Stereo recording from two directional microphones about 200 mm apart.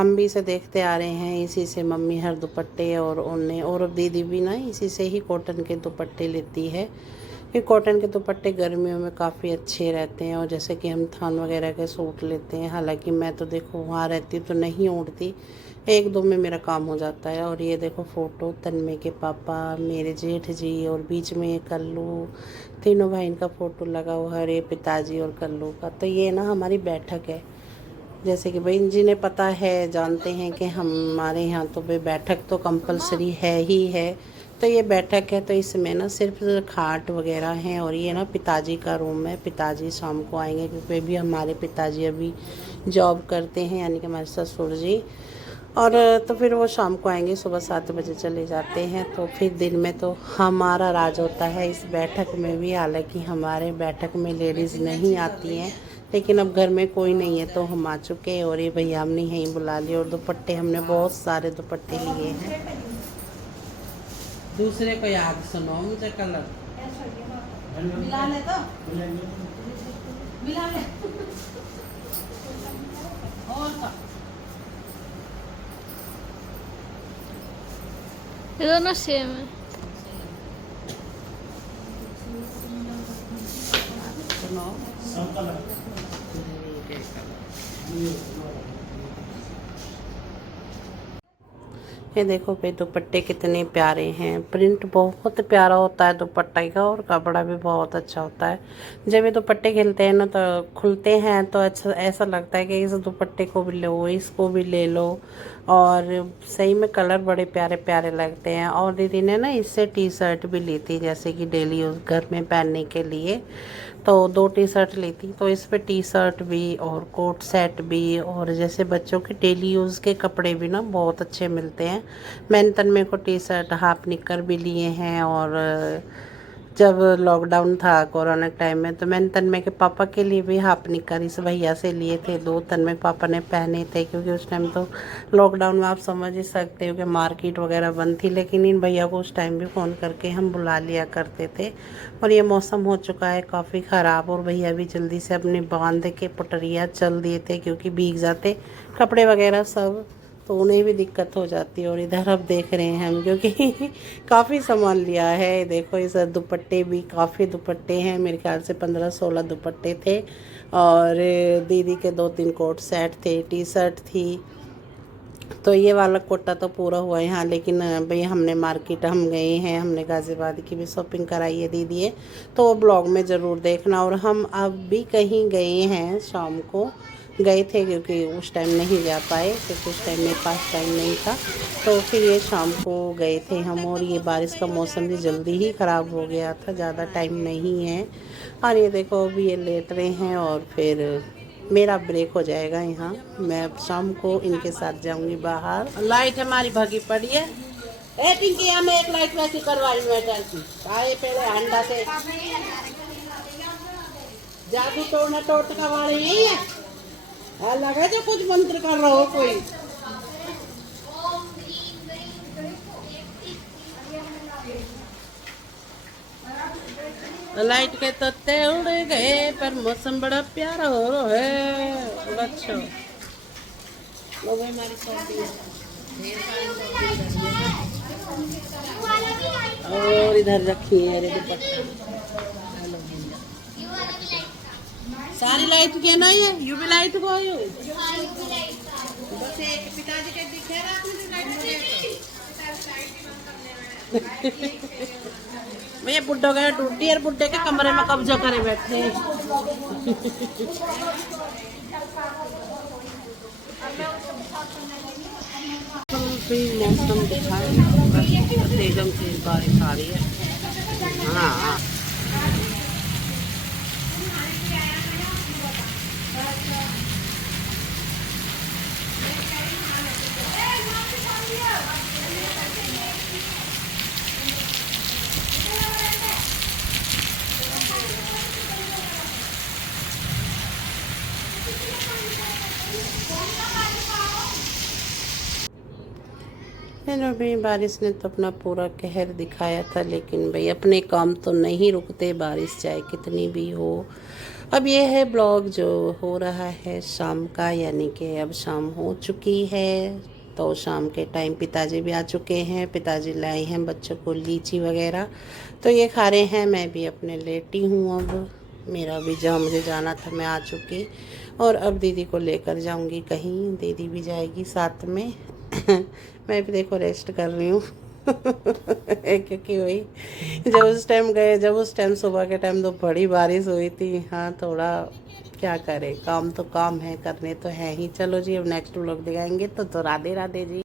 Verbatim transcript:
हम भी इसे देखते आ रहे हैं, इसी से मम्मी हर दुपट्टे और ओढ़ने, और दीदी भी ना इसी से ही कॉटन के दुपट्टे लेती है। ये कॉटन के दुपट्टे गर्मियों में काफ़ी अच्छे रहते हैं, और जैसे कि हम थान वगैरह के सूट लेते हैं। हालांकि मैं तो देखो वहाँ रहती हूँ तो नहीं ओढ़ती, एक दो में मेरा काम हो जाता है। और ये देखो फ़ोटो तन्मय के पापा, मेरे जेठ जी और बीच में कल्लू, तीनों भाई का फ़ोटो लगा हुआ है, ये पिताजी और कल्लू का। तो ये ना हमारी बैठक है, जैसे कि भाई जिन्हें पता है जानते हैं कि हमारे यहाँ तो भाई बैठक तो कंपलसरी है ही है। तो ये बैठक है, तो इसमें ना सिर्फ खाट वगैरह हैं, और ये ना पिताजी का रूम है। पिताजी शाम को आएंगे, क्योंकि भी हमारे पिताजी अभी जॉब करते हैं, यानी कि हमारे ससुर जी। और तो फिर वो शाम को आएंगे, सुबह सात बजे चले जाते हैं। तो फिर दिन में तो हमारा राज होता है इस बैठक में भी। हालांकि हमारे बैठक में लेडीज़ नहीं आती हैं, लेकिन अब घर में कोई नहीं है तो हम आ चुके हैं। और ये भैया हमने यहीं बुला लिया, और दुपट्टे हमने बहुत सारे दुपट्टे लिए हैं। दूसरे को याद सुनाओ मुझे कलर मिला ले तो मिला ले और ये दोनों सेम है। सुनाओ सब कलर ये देखो भाई दुपट्टे कितने प्यारे हैं। प्रिंट बहुत प्यारा होता है दुपट्टे का, और कपड़ा भी बहुत अच्छा होता है। जब ये दुपट्टे खिलते हैं ना तो खुलते हैं तो अच्छा ऐसा लगता है कि इस दुपट्टे को भी लो, इसको भी ले लो। और सही में कलर बड़े प्यारे प्यारे लगते हैं। और दीदी ने ना इससे टी शर्ट भी ली थी, जैसे कि डेली यूज़ घर में पहनने के लिए। तो दो टी शर्ट ली थी, तो इस पर टी शर्ट भी और कोट सेट भी, और जैसे बच्चों के डेली यूज़ के कपड़े भी ना बहुत अच्छे मिलते हैं। मैंने तन्मय को टी शर्ट हाफ निकर भी लिए हैं। और जब लॉकडाउन था कोरोना टाइम में, तो मैंने तन्मय के पापा के लिए भी हाफ निकर इस भैया से लिए थे। दो तन्मय पापा ने पहने थे, क्योंकि उस टाइम तो लॉकडाउन में आप समझ ही सकते हो कि मार्केट वगैरह बंद थी। लेकिन इन भैया को उस टाइम भी फ़ोन करके हम बुला लिया करते थे। और ये मौसम हो चुका है काफ़ी ख़राब, और भैया भी जल्दी से अपने बांध के पटरिया चल दिए थे, क्योंकि भीग जाते कपड़े वगैरह सब, तो उन्हें भी दिक्कत हो जाती है। और इधर अब देख रहे हैं हम, क्योंकि काफ़ी सामान लिया है। देखो इस दुपट्टे भी काफ़ी दुपट्टे हैं, मेरे ख्याल से पंद्रह सोलह दुपट्टे थे। और दीदी के दो तीन कोट सेट थे, टी शर्ट थी। तो ये वाला कोटा तो पूरा हुआ है यहाँ। लेकिन भाई हमने मार्केट हम गए हैं, हमने गाज़ियाबाद की भी शॉपिंग कराई है दीदी है, तो वो ब्लॉग में ज़रूर देखना। और हम अब भी कहीं गए हैं, शाम को गए थे क्योंकि उस टाइम नहीं जा पाए क्योंकि उस टाइम मेरे पास टाइम नहीं था, तो फिर ये शाम को गए थे हम। और ये बारिश का मौसम भी जल्दी ही ख़राब हो गया था, ज़्यादा टाइम नहीं है। और ये देखो अभी ये लेट रहे हैं और फिर मेरा ब्रेक हो जाएगा यहाँ। मैं अब शाम को इनके साथ जाऊँगी बाहर। लाइट हमारी भगी पड़ी है, एटिंग की हमें एक लाइट वैसी करवाई मेटर की आए पहले अंडा से जादू तोड़ना टोटका वाले यही है, लगा जो कुछ मंत्र कर रहा हो कोई। लाइट के तत्ते उड़ गए पर मौसम बड़ा प्यारा हो रहा है। अच्छा लोग हमारी और इधर रखी है रे सारी लाइट के ना ये यूवी लाइट को यू बस एक पिताजी के दिखे रहा आपने लाइट भैया बुड्ढो गए टूटी और बुड्ढे के कमरे में कब्जा करे बैठे। मौसम दिखाए एकदम से बारिश आ रही है। हाँ हाँ भाई बारिश ने तो अपना पूरा कहर दिखाया था, लेकिन भाई अपने काम तो नहीं रुकते, बारिश चाहे कितनी भी हो। अब ये है ब्लॉग जो हो रहा है शाम का, यानी कि अब शाम हो चुकी है। तो शाम के टाइम पिताजी भी आ चुके हैं, पिताजी लाए हैं बच्चों को लीची वगैरह, तो ये खा रहे हैं। मैं भी अपने लेटी हूँ, अब मेरा भी जहाँ मुझे जाना था मैं आ चुकी। और अब दीदी को लेकर जाऊँगी कहीं, दीदी भी जाएगी साथ में। मैं भी देखो रेस्ट कर रही हूँ क्योंकि वही जब उस टाइम गए जब उस टाइम सुबह के टाइम तो बड़ी बारिश हुई थी। हाँ थोड़ा क्या करें, काम तो काम है, करने तो है ही। चलो जी अब नेक्स्ट व्लॉग दिखाएंगे, तो तो राधे राधे जी।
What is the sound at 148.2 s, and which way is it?
A woman's voice, 10° right (ahead or behind).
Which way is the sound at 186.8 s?
15° left (ahead or behind).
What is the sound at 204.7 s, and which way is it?
Speech, 30° right (ahead or behind).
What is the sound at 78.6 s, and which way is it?
A woman's voice, 5° left (ahead or behind).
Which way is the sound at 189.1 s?
5° right (ahead or behind).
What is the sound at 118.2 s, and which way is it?
Speech, 5° left (ahead or behind).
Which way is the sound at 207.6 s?
25° right (ahead or behind).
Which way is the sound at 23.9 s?
Centre (ahead or behind).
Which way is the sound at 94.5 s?
Centre (ahead or behind).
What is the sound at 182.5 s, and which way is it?
Speech, 5° left (ahead or behind).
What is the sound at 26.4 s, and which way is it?
A woman's voice, 10° left (ahead or behind).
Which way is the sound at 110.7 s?
30° right (ahead or behind).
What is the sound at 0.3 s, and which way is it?
A woman's voice, centre (ahead or behind).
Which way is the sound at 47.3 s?
Centre (ahead or behind).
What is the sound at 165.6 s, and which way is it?
Speech, 5° right (ahead or behind).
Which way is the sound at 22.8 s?
Centre (ahead or behind).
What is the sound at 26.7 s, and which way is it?
A woman's voice, 5° right (ahead or behind).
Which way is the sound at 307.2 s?
Centre (ahead or behind).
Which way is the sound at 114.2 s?
5° right (ahead or behind).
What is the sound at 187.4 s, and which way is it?
A woman's voice, 5° right (ahead or behind).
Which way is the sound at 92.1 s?
10° right (ahead or behind).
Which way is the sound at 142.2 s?
10° right (ahead or behind).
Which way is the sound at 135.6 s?
15° right (ahead or behind).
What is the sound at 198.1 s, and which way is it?
A woman's voice, 25° right (ahead or behind).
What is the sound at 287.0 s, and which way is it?
A woman's voice, centre (ahead or behind).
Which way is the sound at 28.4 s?
5° right (ahead or behind).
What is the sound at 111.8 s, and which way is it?
Speech, 5° left (ahead or behind).